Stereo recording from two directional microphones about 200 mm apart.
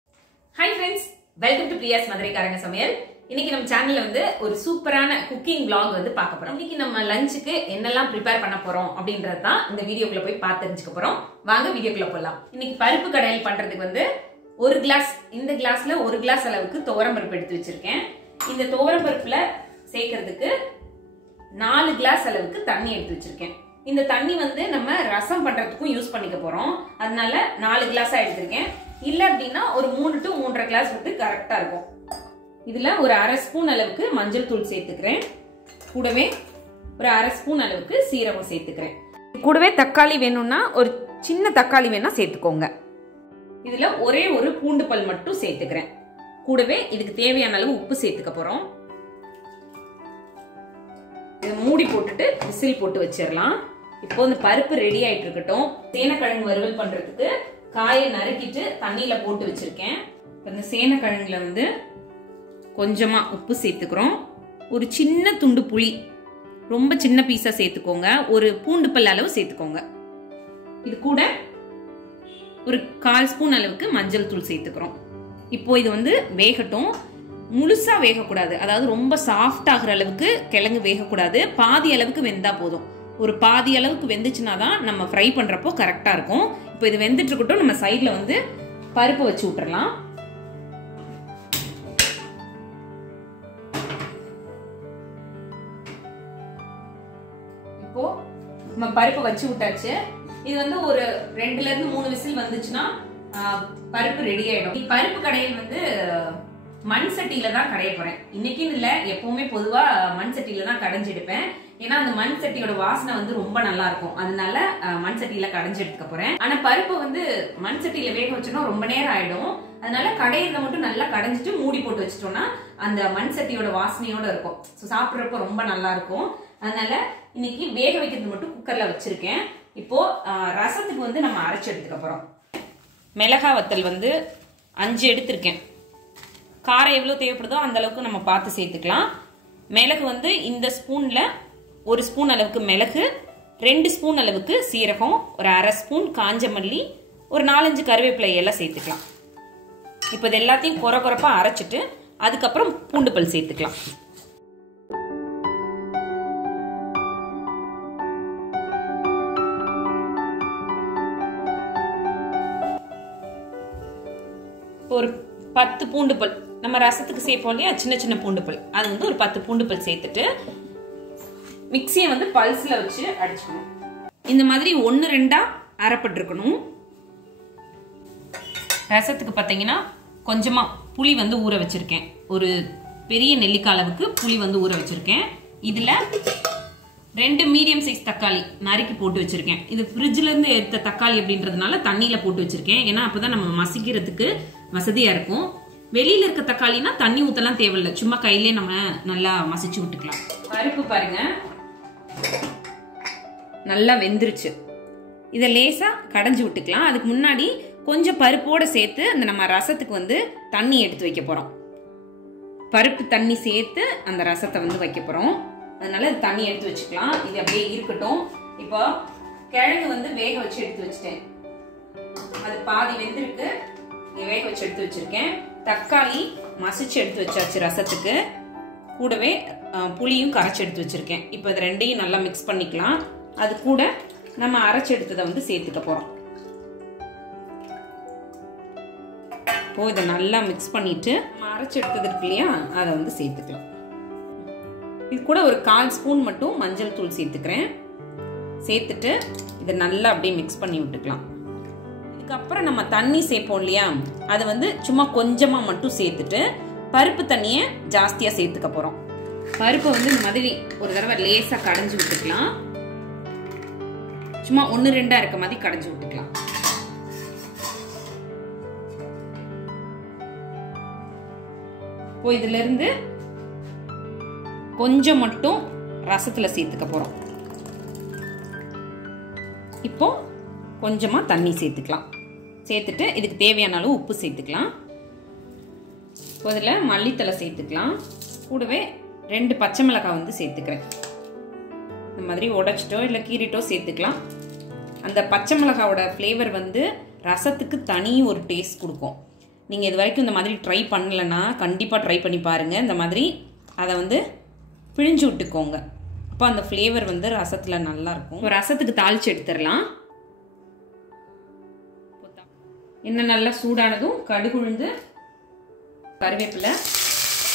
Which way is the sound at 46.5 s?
55° left (ahead or behind).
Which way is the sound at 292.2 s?
40° left (ahead or behind).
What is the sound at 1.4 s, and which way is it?
A woman's voice, 5° left (ahead or behind).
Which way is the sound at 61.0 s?
45° left (ahead or behind).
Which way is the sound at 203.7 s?
50° left (ahead or behind).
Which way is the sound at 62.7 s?
45° left (ahead or behind).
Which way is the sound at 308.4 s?
45° left (ahead or behind).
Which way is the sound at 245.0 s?
35° left (ahead or behind).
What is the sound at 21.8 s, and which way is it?
A woman's voice, 10° left (ahead or behind).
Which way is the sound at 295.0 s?
35° left (ahead or behind).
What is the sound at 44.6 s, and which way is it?
Speech, 40° left (ahead or behind).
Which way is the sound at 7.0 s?
Centre (ahead or behind).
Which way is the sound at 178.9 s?
30° right (ahead or behind).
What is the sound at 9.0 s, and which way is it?
A woman's voice, 10° left (ahead or behind).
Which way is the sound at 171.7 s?
55° right (ahead or behind).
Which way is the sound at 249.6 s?
35° left (ahead or behind).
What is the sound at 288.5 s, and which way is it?
A woman's voice, 35° left (ahead or behind).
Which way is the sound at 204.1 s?
50° left (ahead or behind).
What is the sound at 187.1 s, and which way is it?
A woman's voice, 30° right (ahead or behind).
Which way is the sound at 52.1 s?
45° left (ahead or behind).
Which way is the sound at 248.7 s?
35° left (ahead or behind).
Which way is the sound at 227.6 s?
35° left (ahead or behind).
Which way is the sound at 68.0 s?
45° left (ahead or behind).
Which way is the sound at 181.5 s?
30° right (ahead or behind).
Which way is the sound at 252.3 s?
25° left (ahead or behind).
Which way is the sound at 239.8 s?
40° left (ahead or behind).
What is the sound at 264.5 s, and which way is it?
Speech, 45° right (ahead or behind).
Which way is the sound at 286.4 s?
45° left (ahead or behind).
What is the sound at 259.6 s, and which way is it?
Speech, 40° right (ahead or behind).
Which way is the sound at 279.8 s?
40° left (ahead or behind).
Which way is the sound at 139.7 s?
35° right (ahead or behind).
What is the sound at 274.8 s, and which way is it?
A woman's voice, 35° right (ahead or behind).